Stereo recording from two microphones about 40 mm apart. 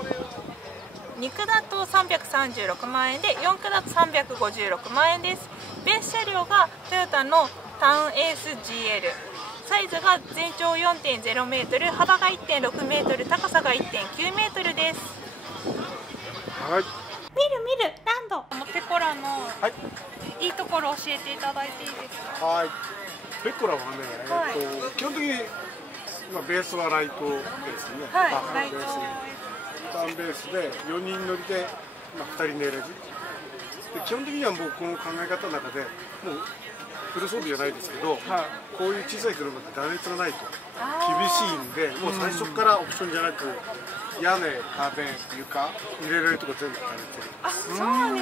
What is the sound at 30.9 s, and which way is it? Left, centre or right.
Speech, left.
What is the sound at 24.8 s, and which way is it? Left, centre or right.
Speech, left.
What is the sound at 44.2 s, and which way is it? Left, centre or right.
Speech, left.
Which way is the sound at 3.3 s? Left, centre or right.
Right.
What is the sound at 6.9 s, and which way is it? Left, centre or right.
A woman's voice, right.